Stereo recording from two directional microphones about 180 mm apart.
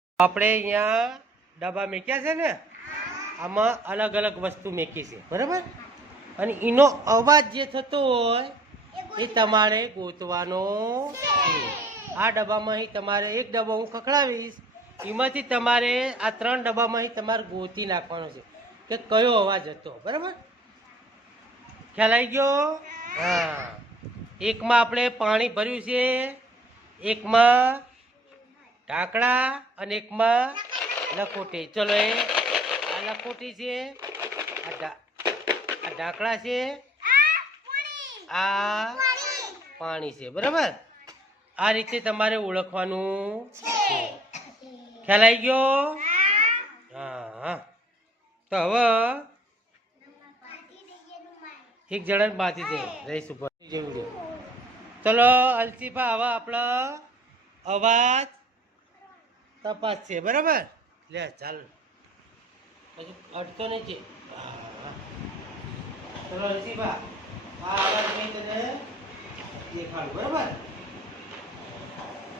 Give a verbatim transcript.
આપણે અહીંયા ડબ્બા મેક્યા છે ને, આમાં અલગ અલગ વસ્તુ મેકી છે બરાબર, અને એનો અવાજ જે થતો હોય એ તમારે ગોતવાનો છે. આ ડબ્બામાં અહીં તમારે એક ડબ્બો હું ખખડાવીશ, એમાંથી તમારે આ ત્રણ ડબ્બામાં અહીં તમારે ગોતી નાખવાનો છે કે કયો અવાજ હતો બરાબર. ખ્યાલ આવી ગયો? હા. એકમાં આપણે પાણી ભર્યું છે, એકમાં ઢાંકણા અને એકમાં લખોટી. ચલો એ આ લખોટી છે, આ ઢાંકણા છે, આ પાણી છે બરાબર. આ રીતે તમારે ઓળખવાનું છે. ખ્યાલ આવી ગયો? હા હા. તો હવે એક જણાને બાંધી દે રહીશ ઉપર જેવું. ચલો અલસીફા, હવે આપણો અવાજ તપાસ છે બરાબર. લે ચાલ, હજુ અટતો નહીં છે. ચલો અલસીફા, આ અવાજ મેં તને દેખાડું બરાબર.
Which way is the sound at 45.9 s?
35° right (ahead or behind).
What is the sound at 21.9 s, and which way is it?
Speech, 10° right (ahead or behind).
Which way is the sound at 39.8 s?
5° left (ahead or behind).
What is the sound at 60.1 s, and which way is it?
Speech, 50° right (ahead or behind).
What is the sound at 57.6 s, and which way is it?
Speech, 40° right (ahead or behind).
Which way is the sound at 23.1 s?
Centre (ahead or behind).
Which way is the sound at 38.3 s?
Centre (ahead or behind).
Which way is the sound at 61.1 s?
65° right (ahead or behind).